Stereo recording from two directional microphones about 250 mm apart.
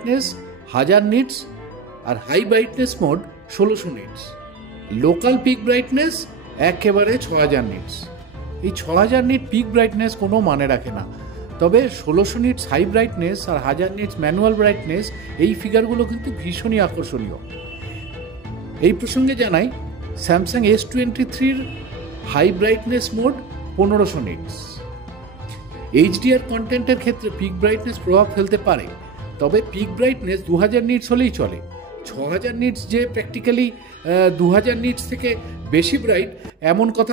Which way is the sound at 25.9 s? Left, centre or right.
Right.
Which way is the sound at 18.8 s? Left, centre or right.
Right.